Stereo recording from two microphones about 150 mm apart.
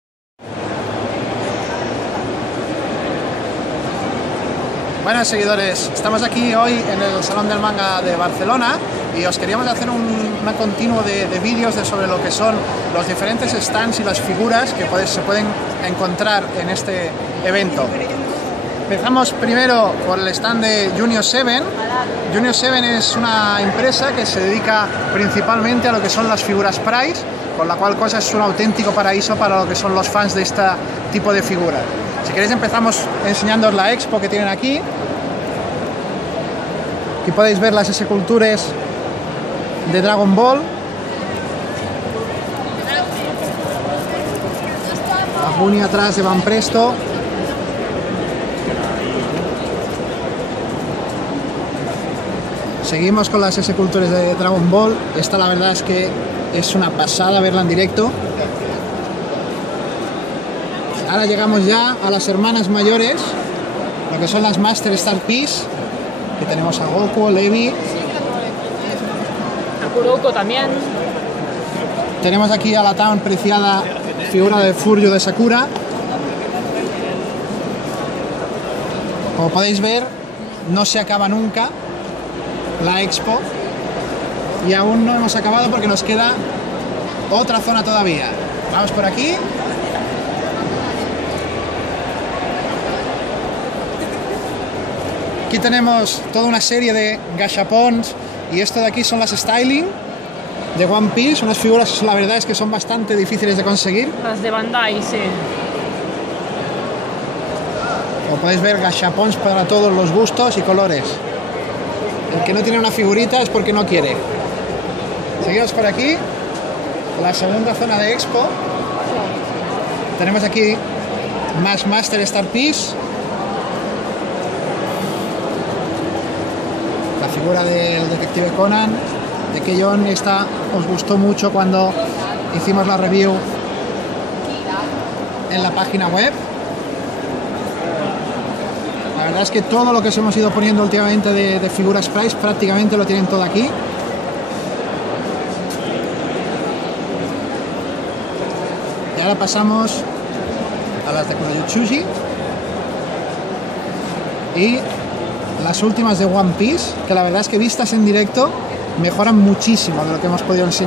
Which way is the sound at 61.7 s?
30° left (ahead or behind).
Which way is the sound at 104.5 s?
5° left (ahead or behind).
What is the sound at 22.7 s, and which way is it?
Speech, 5° right (ahead or behind).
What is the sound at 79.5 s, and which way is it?
Speech, 35° left (ahead or behind).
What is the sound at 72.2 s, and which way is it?
Speech, 40° left (ahead or behind).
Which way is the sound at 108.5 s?
55° left (ahead or behind).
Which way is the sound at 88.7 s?
70° left (ahead or behind).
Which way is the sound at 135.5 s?
45° left (ahead or behind).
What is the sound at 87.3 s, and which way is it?
Speech, 50° left (ahead or behind).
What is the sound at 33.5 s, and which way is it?
A man's voice, 15° right (ahead or behind).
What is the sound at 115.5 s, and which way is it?
Speech, 80° left.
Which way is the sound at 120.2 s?
60° left (ahead or behind).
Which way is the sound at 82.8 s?
50° left (ahead or behind).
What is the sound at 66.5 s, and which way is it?
Speech, 35° left (ahead or behind).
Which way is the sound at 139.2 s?
40° left (ahead or behind).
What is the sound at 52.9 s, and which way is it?
Speech, 30° left (ahead or behind).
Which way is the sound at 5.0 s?
Centre (ahead or behind).